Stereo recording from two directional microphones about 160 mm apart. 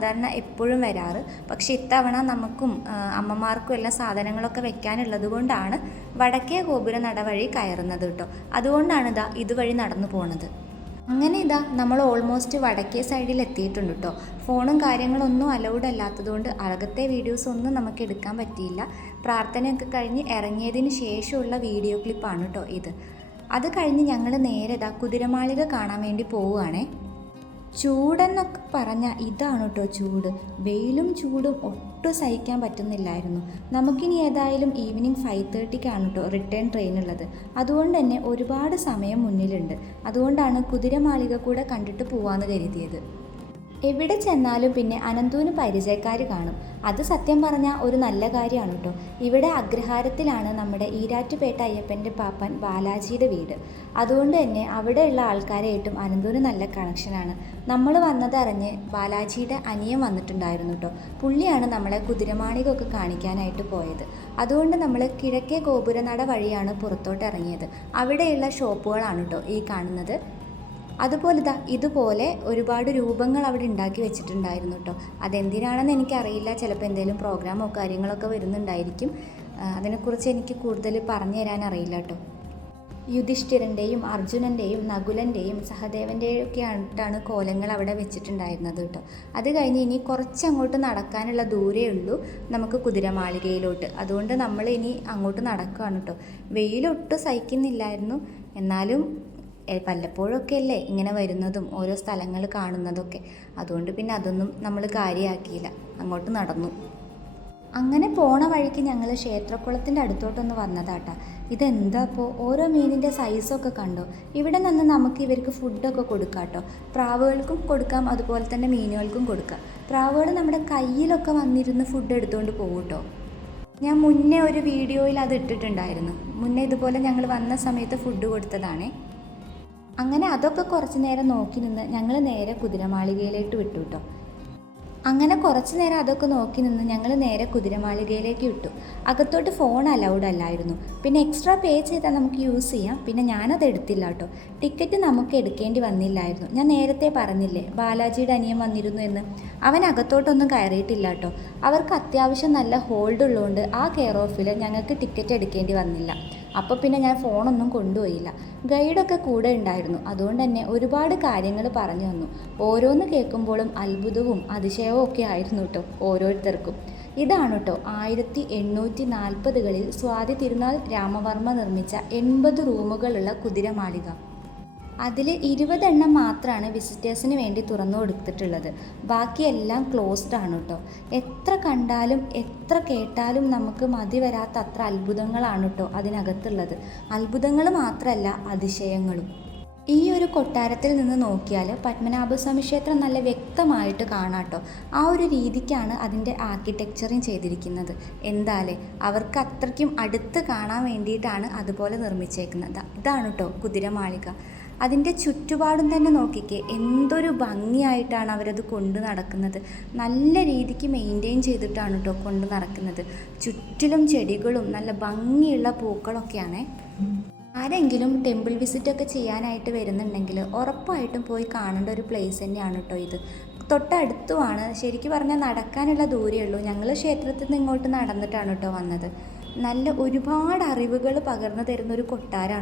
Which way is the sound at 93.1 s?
20° left (ahead or behind).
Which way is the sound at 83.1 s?
30° left (ahead or behind).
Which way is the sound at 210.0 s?
15° left (ahead or behind).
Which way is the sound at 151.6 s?
25° left (ahead or behind).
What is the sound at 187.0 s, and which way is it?
A woman's voice, 25° left (ahead or behind).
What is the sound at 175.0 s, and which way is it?
A woman's voice, 30° left (ahead or behind).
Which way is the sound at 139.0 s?
35° left (ahead or behind).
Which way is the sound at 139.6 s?
40° left (ahead or behind).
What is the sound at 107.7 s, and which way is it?
A woman's voice, 25° left (ahead or behind).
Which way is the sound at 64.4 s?
25° left (ahead or behind).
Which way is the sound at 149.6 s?
50° left (ahead or behind).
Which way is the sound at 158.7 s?
25° left (ahead or behind).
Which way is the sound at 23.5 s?
15° left (ahead or behind).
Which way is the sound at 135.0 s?
30° left (ahead or behind).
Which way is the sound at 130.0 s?
20° left (ahead or behind).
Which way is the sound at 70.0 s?
25° left (ahead or behind).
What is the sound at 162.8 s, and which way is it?
A woman's voice, 30° left (ahead or behind).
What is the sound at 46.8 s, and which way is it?
A woman's voice, 30° left (ahead or behind).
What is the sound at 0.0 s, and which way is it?
A woman's voice, 20° left (ahead or behind).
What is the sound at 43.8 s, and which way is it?
A woman's voice, 25° left (ahead or behind).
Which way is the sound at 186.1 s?
40° left (ahead or behind).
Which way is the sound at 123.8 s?
10° left (ahead or behind).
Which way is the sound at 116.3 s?
30° left (ahead or behind).